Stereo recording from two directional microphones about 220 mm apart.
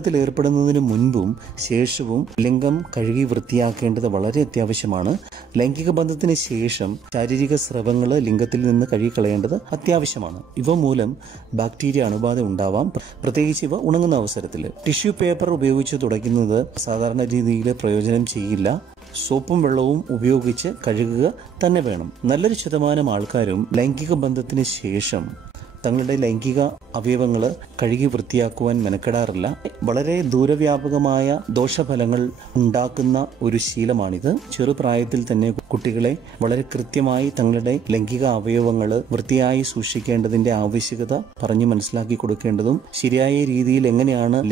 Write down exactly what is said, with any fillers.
ത്തിലേർപ്പെടുന്നതിന് മുൻപും ശേഷവും ലിംഗം കഴുകി വൃത്തിയാക്കേണ്ടത് വളരെ അത്യാവശ്യമാണ്. ലൈംഗിക ബന്ധത്തിന് ശേഷം ശാരീരിക സ്രവങ്ങൾ ലിംഗത്തിൽ നിന്ന് കഴുകിക്കളയേണ്ടത് അത്യാവശ്യമാണ്. ഇവ മൂലം ബാക്ടീരിയ അണുബാധ ഉണ്ടാവാം, പ്രത്യേകിച്ച് ഇവ ഉണങ്ങുന്ന അവസരത്തിൽ. ടിഷ്യൂ പേപ്പർ ഉപയോഗിച്ച് തുടയ്ക്കുന്നത് സാധാരണ രീതിയിൽ പ്രയോജനം ചെയ്യില്ല. സോപ്പും വെള്ളവും ഉപയോഗിച്ച് കഴുകുക തന്നെ വേണം. നല്ലൊരു ശതമാനം ആൾക്കാരും ലൈംഗിക ബന്ധത്തിന് ശേഷം തങ്ങളുടെ ലൈംഗിക അവയവങ്ങൾ കഴുകി വൃത്തിയാക്കുവാൻ മെനക്കെടാറില്ല. വളരെ ദൂരവ്യാപകമായ ദോഷഫലങ്ങൾ ഉണ്ടാക്കുന്ന ഒരു ശീലമാണിത്. ചെറുപ്രായത്തിൽ തന്നെ കുട്ടികളെ വളരെ കൃത്യമായി തങ്ങളുടെ ലൈംഗിക അവയവങ്ങൾ വൃത്തിയായി സൂക്ഷിക്കേണ്ടതിന്റെ ആവശ്യകത പറഞ്ഞു മനസ്സിലാക്കി കൊടുക്കേണ്ടതും ശരിയായ രീതിയിൽ എങ്ങനെയാണ്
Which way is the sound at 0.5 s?
35° right (ahead or behind).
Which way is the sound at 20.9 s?
50° right (ahead or behind).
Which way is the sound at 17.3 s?
50° right (ahead or behind).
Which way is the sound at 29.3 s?
50° right (ahead or behind).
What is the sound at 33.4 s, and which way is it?
Speech, 55° right (ahead or behind).